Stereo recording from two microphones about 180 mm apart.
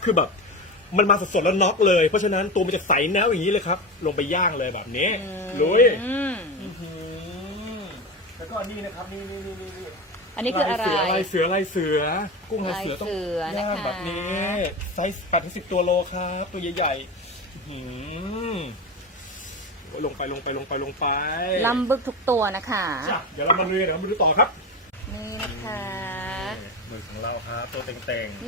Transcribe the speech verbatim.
คือแบบมันมาสดๆแล้วน็อกเลยเพราะฉะนั้นตัวมันจะใสแนวอย่างนี้เลยครับลงไปย่างเลยแบบนี้ลุยแล้วก็นี่นะครับนี่นี่นี่นี่อันนี้คืออะไรลายเสือลายเสือกุ้งลายเสือต้องย่างแบบนี้ไซส์แปดถึงสิบตัวโลครับตัวใหญ่ๆลงไปลงไปลงไปลงไปลำบึกทุกตัวนะคะเดี๋ยวเรามาลุยเดี๋ยวมาดูต่อครับนี่นะคะมือของเราครับตัวเต่งๆ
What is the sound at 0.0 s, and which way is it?
Speech, 45° left (ahead or behind).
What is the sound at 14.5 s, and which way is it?
Speech, 45° left (ahead or behind).